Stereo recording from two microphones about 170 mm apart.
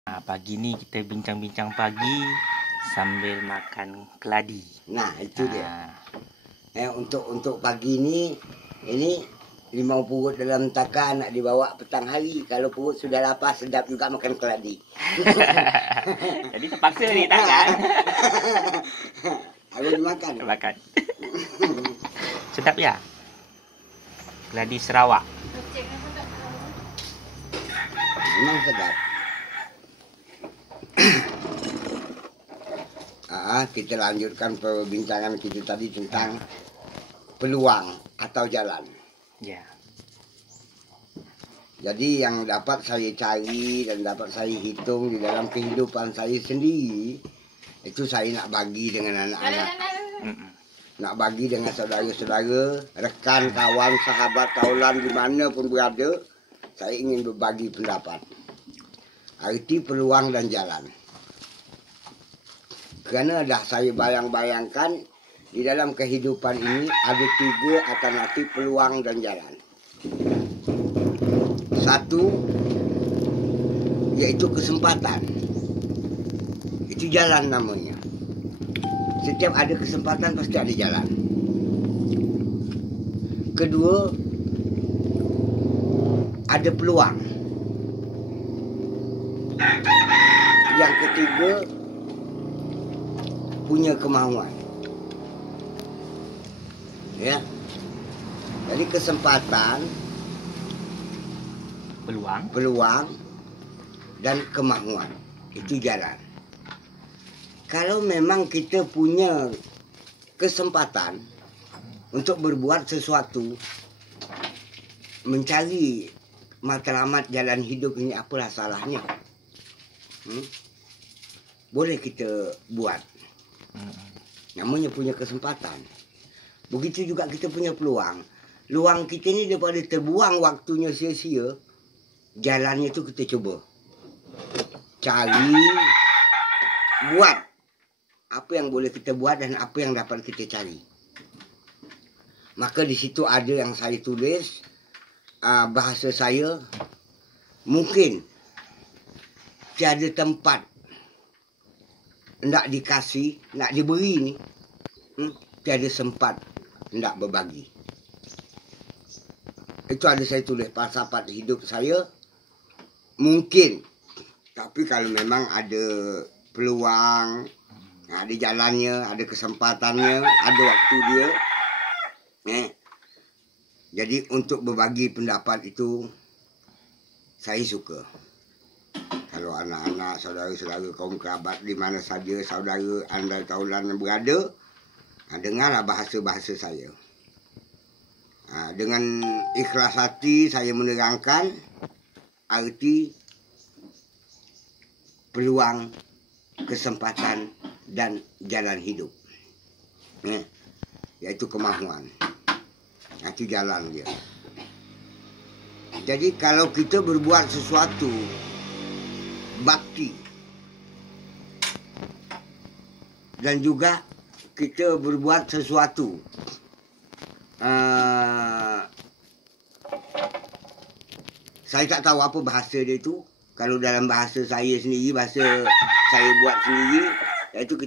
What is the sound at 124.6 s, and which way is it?
Speech, 25° left (ahead or behind).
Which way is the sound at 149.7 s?
20° left (ahead or behind).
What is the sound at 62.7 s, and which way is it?
Speech, 25° left (ahead or behind).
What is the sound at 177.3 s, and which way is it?
Speech, 20° left (ahead or behind).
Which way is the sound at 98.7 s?
25° left (ahead or behind).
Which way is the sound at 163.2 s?
20° left (ahead or behind).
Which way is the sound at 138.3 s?
20° left (ahead or behind).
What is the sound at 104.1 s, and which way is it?
Speech, 25° left (ahead or behind).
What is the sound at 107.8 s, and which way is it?
Speech, 20° left (ahead or behind).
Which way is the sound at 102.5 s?
25° left (ahead or behind).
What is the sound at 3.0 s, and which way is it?
Speech, 5° right (ahead or behind).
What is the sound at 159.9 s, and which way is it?
Speech, 25° left (ahead or behind).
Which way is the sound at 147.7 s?
20° left (ahead or behind).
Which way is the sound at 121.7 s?
20° left (ahead or behind).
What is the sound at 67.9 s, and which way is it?
Speech, 25° left (ahead or behind).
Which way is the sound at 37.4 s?
25° left (ahead or behind).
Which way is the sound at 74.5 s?
20° left (ahead or behind).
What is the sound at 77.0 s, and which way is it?
Speech, 20° left (ahead or behind).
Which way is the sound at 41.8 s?
25° left (ahead or behind).